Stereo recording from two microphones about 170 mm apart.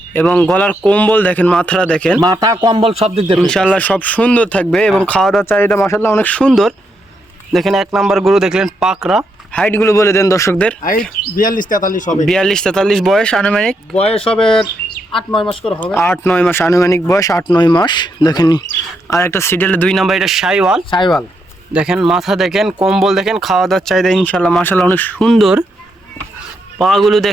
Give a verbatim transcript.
এবং গলার কম্বল দেখেন, মাথাটা দেখেন, মাথা কম্বল সব দিক দিয়ে ইনশাআল্লাহ সব সুন্দর থাকবে। এবং খাওয়া দাওয়ার চাহিদা মাশাআল্লাহ অনেক সুন্দর। দেখেন এক নাম্বার গরু দেখলেন পাকড়া। হাইট গুলো বলে দেন দর্শকদের। হাইট বিয়াল্লিশ তেতাল্লিশ হবে। বিয়াল্লিশ তেতাল্লিশ বয়স আনুমানিক বয়স হবে আট নয় মাস করে হবে। আট নয় মাস আনুমানিক বয়স আট নয় মাস। দেখেন আর একটা সিরিয়ালে দুই নাম্বার, এটা শাইওয়াল। শাইওয়াল দেখেন, মাথা দেখেন, কম্বল দেখেন, খাওয়া দাওয়ার চাহিদা ইনশাআল্লাহ মাশাআল্লাহ অনেক সুন্দর। পা গুলো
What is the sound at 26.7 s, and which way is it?
Speech, centre (ahead or behind).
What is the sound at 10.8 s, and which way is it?
Speech, 55° left (ahead or behind).